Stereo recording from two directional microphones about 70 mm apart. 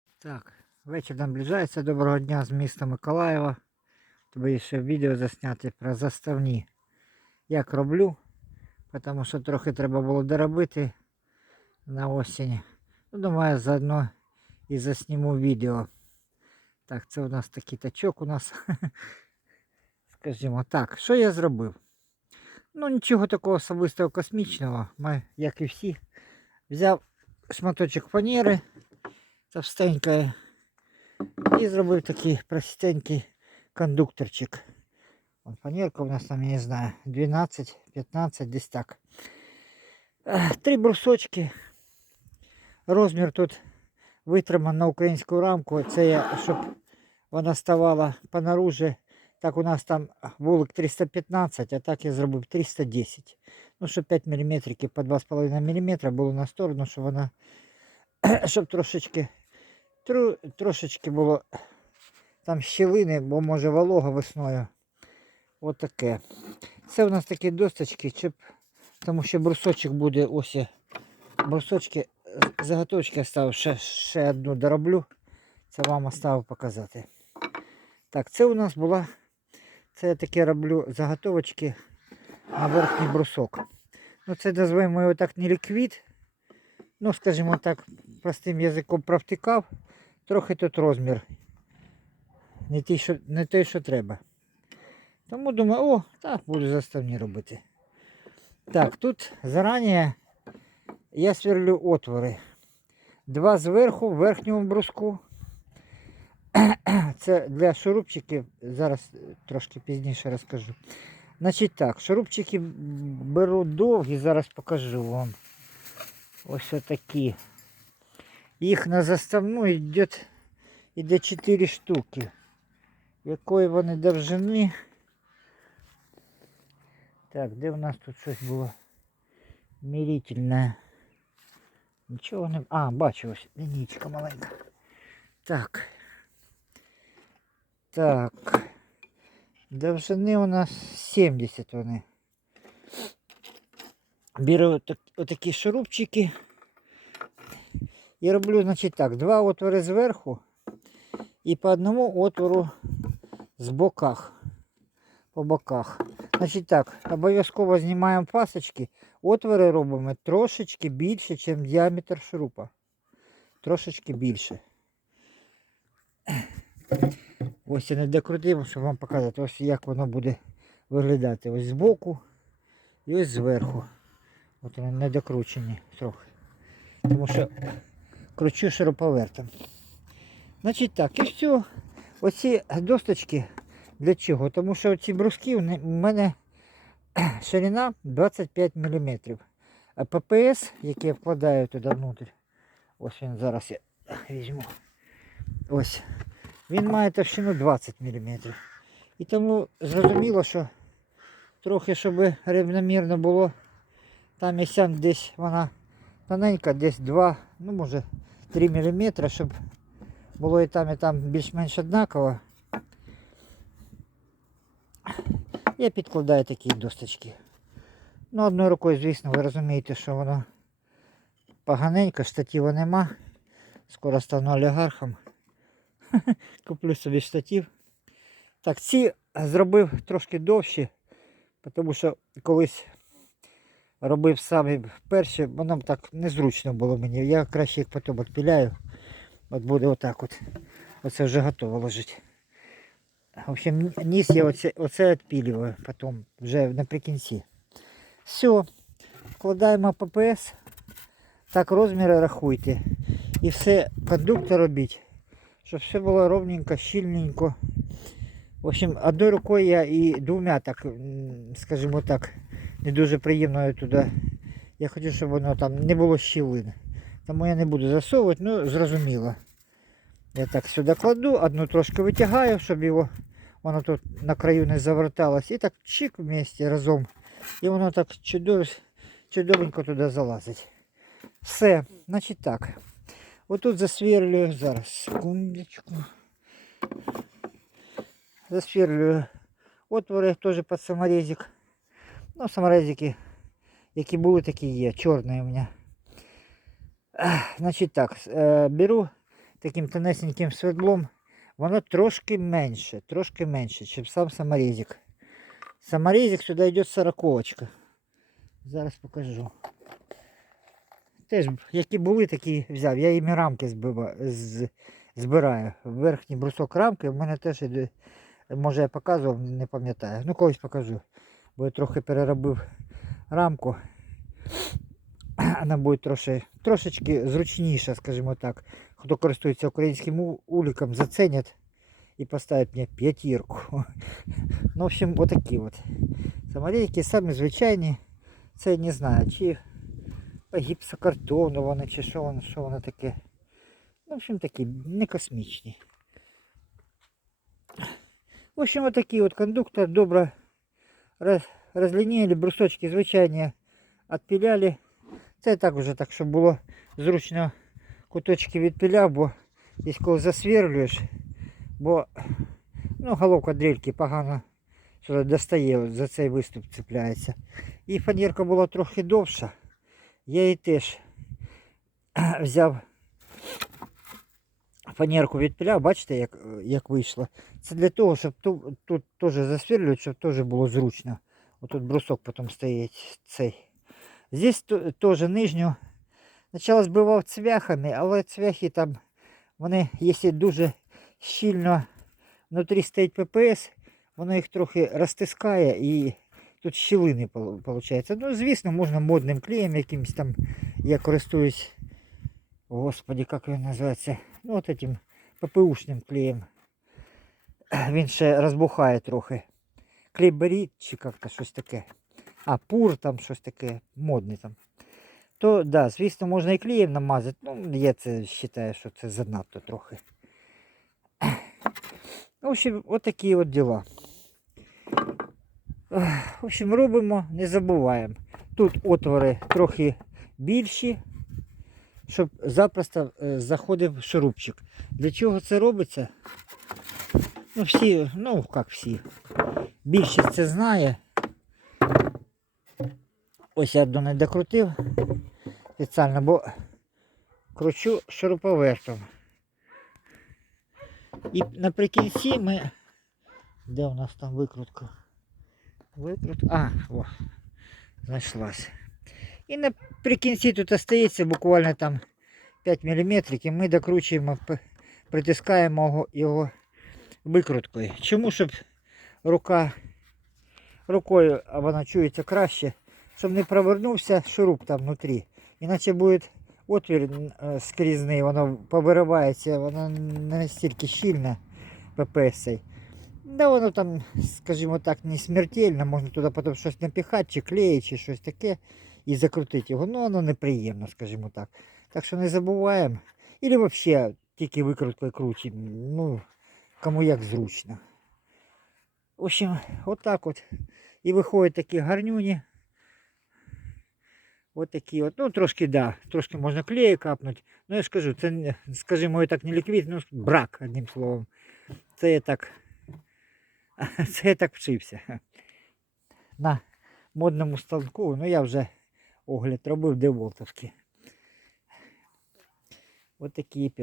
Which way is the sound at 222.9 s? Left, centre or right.
Right.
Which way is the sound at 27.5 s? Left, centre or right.
Right.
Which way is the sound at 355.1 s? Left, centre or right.
Right.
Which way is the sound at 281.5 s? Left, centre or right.
Right.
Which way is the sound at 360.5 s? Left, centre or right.
Right.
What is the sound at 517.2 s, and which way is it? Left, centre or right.
Speech, right.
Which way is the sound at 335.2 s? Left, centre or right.
Right.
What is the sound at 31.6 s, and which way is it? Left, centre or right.
Speech, right.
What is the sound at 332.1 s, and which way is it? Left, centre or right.
Speech, right.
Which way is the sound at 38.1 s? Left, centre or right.
Right.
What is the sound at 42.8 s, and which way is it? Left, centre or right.
Speech, right.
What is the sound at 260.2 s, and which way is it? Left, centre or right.
Speech, right.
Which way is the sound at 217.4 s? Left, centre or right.
Right.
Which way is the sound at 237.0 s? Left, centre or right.
Right.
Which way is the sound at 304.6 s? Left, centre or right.
Right.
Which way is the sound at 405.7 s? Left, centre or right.
Right.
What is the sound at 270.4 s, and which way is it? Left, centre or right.
Speech, right.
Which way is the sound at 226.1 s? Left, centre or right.
Right.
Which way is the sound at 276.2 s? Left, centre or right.
Right.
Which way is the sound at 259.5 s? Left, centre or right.
Right.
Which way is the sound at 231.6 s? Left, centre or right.
Right.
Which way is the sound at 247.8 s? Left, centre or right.
Right.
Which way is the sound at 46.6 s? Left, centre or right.
Right.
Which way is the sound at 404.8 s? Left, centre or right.
Right.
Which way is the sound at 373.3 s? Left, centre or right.
Right.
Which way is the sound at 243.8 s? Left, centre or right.
Right.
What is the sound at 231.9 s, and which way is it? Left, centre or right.
Speech, right.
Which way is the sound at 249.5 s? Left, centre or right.
Right.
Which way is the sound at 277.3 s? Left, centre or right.
Right.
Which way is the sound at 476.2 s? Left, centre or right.
Right.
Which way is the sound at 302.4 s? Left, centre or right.
Right.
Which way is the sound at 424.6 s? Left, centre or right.
Right.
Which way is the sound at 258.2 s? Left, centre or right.
Right.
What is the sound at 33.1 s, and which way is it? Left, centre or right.
Speech, right.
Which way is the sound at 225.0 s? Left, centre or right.
Right.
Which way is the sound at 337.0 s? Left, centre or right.
Right.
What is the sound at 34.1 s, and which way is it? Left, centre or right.
Speech, right.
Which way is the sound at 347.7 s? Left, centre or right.
Right.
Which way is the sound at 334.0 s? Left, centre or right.
Right.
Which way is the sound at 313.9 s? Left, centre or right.
Right.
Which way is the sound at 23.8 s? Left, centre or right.
Right.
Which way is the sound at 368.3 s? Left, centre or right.
Right.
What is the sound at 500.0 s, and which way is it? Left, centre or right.
Speech, right.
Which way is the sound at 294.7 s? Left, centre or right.
Right.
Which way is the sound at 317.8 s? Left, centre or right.
Centre.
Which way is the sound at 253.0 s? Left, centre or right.
Right.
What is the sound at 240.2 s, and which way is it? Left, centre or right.
Speech, right.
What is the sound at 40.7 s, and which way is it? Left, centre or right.
Speech, right.